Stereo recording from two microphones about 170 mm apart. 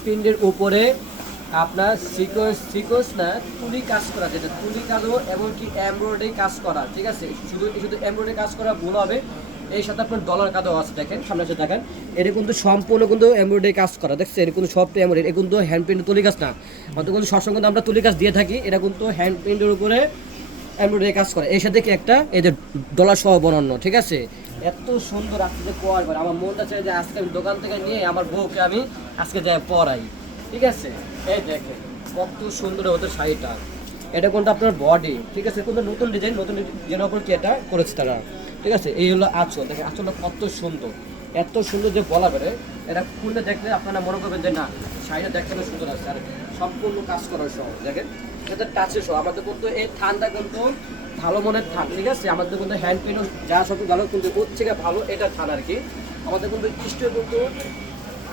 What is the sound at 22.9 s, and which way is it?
Speech, 55° right (ahead or behind).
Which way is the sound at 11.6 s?
45° right (ahead or behind).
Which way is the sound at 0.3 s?
30° right (ahead or behind).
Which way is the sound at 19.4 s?
50° right (ahead or behind).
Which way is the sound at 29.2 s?
35° right (ahead or behind).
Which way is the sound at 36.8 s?
45° right (ahead or behind).